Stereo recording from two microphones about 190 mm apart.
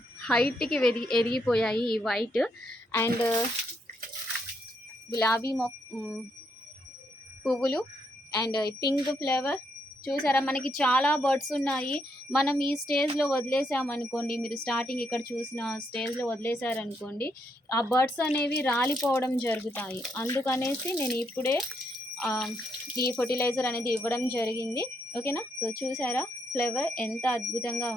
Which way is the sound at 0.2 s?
5° left (ahead or behind).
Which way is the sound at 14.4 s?
5° left (ahead or behind).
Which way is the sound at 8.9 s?
15° left (ahead or behind).